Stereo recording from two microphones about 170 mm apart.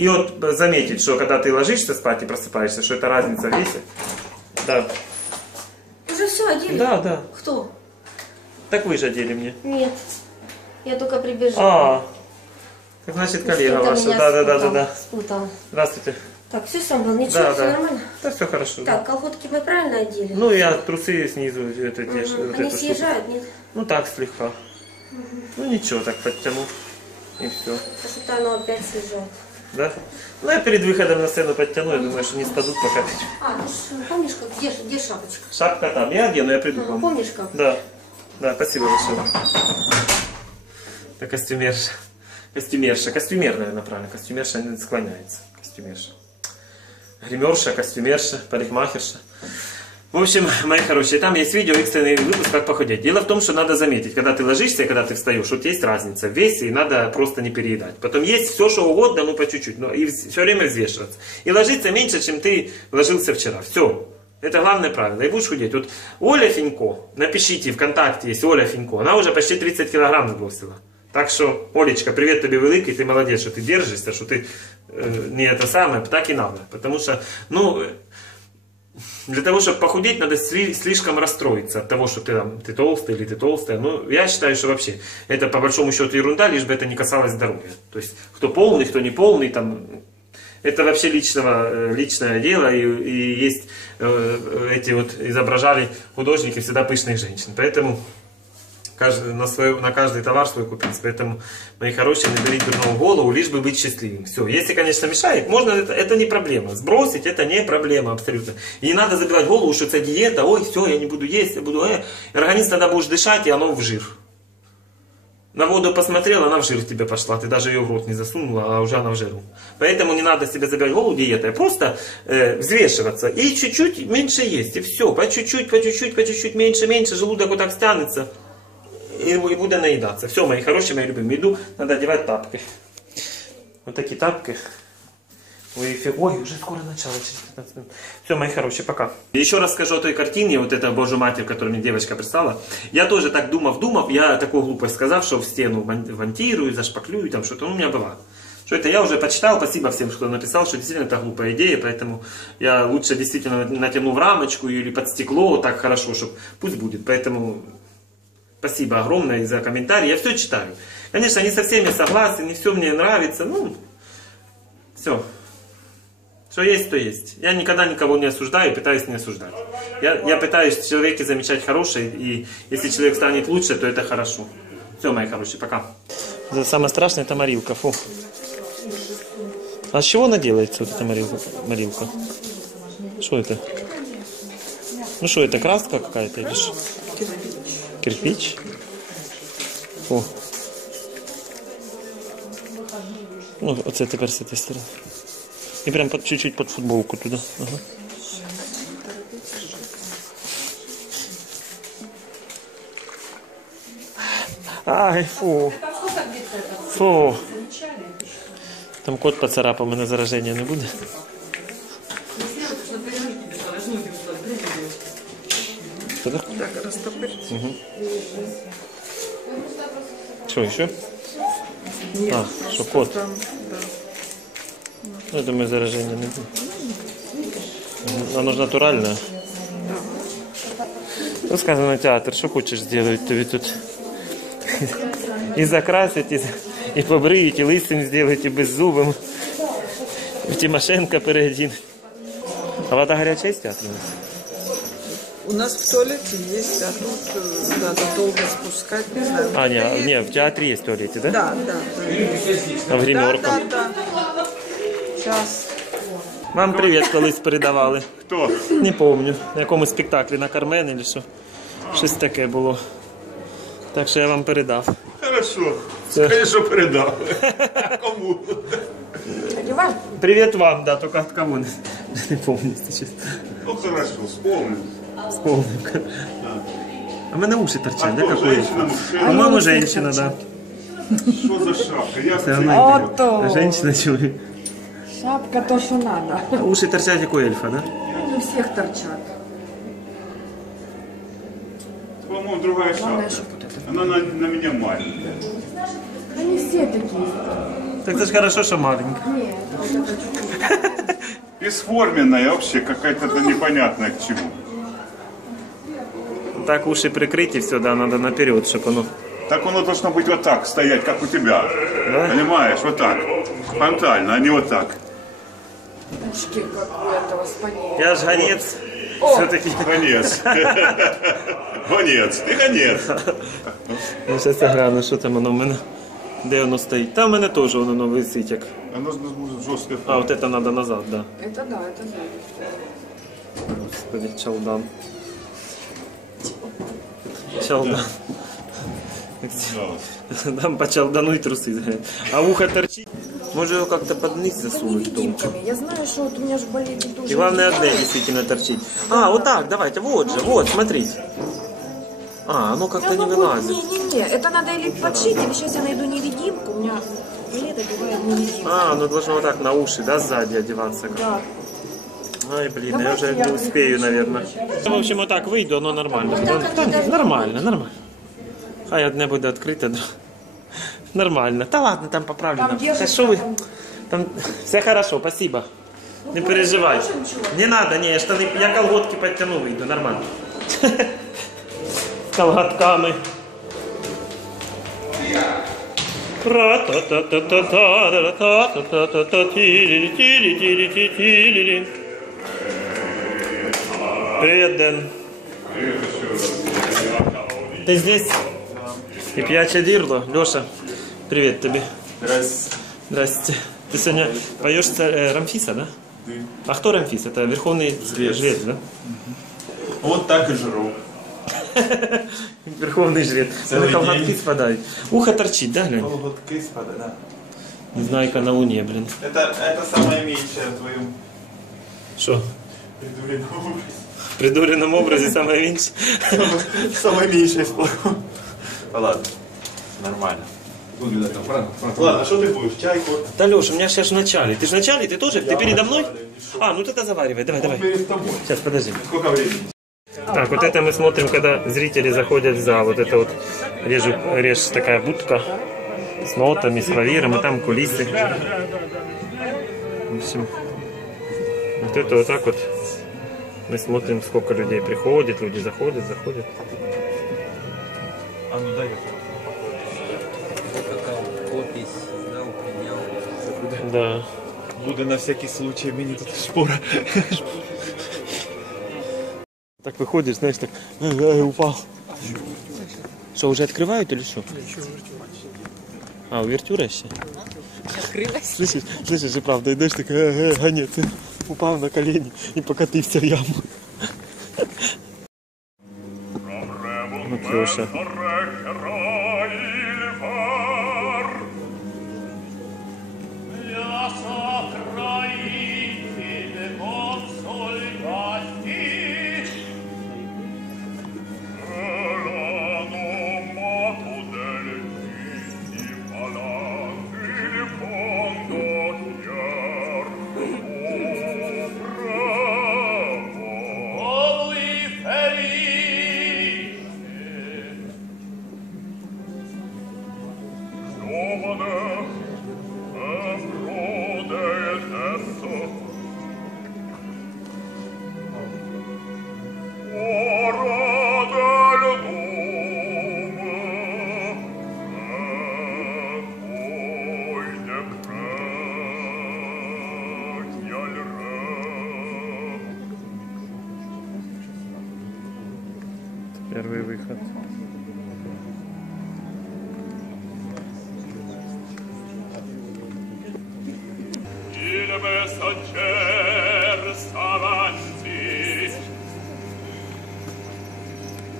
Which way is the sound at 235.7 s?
10° left (ahead or behind).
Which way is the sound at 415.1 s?
35° right (ahead or behind).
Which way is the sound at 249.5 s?
25° left (ahead or behind).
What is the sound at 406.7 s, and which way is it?
Speech, 35° right (ahead or behind).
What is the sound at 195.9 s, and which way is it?
Speech, 45° right (ahead or behind).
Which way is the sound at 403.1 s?
30° right (ahead or behind).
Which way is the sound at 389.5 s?
10° left (ahead or behind).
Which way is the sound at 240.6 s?
30° left (ahead or behind).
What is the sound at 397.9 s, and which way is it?
Speech, 20° left (ahead or behind).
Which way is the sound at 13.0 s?
20° right (ahead or behind).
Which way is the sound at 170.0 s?
15° right (ahead or behind).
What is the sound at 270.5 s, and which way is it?
Speech, 50° right (ahead or behind).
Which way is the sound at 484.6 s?
30° right (ahead or behind).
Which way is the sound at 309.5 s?
20° right (ahead or behind).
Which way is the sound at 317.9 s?
15° right (ahead or behind).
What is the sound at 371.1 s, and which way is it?
A man's voice, 40° right (ahead or behind).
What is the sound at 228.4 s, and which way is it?
Speech, 30° right (ahead or behind).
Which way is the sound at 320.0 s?
60° right (ahead or behind).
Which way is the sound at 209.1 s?
35° right (ahead or behind).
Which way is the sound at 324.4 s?
25° right (ahead or behind).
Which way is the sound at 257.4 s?
35° right (ahead or behind).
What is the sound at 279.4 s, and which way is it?
A man's voice, 10° right (ahead or behind).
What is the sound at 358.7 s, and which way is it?
A man's voice, 25° right (ahead or behind).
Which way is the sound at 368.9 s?
25° right (ahead or behind).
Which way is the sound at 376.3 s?
65° right (ahead or behind).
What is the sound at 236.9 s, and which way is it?
A man's voice, 25° left (ahead or behind).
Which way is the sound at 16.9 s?
50° left (ahead or behind).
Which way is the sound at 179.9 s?
40° right (ahead or behind).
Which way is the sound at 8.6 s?
5° right (ahead or behind).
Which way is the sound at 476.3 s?
30° right (ahead or behind).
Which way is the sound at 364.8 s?
40° right (ahead or behind).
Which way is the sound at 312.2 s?
10° right (ahead or behind).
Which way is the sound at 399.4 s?
15° right (ahead or behind).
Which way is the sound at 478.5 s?
30° right (ahead or behind).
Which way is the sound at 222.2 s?
30° right (ahead or behind).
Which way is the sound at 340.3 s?
30° right (ahead or behind).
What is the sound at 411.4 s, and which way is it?
Speech, 35° right (ahead or behind).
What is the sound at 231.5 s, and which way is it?
Speech, 20° left (ahead or behind).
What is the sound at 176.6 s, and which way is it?
Speech, 35° right (ahead or behind).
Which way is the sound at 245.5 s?
20° right (ahead or behind).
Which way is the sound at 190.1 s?
30° right (ahead or behind).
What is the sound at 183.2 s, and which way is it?
Speech, 40° right (ahead or behind).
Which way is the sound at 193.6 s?
45° right (ahead or behind).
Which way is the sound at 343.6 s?
20° right (ahead or behind).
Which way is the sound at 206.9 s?
30° right (ahead or behind).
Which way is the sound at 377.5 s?
20° right (ahead or behind).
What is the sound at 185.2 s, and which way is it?
Speech, 40° right (ahead or behind).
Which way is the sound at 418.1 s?
40° right (ahead or behind).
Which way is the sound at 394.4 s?
15° left (ahead or behind).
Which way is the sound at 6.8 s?
Centre (ahead or behind).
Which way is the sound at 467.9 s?
5° right (ahead or behind).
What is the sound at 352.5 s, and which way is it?
A man's voice, 25° right (ahead or behind).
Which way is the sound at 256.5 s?
20° right (ahead or behind).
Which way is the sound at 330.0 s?
35° right (ahead or behind).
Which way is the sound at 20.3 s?
20° right (ahead or behind).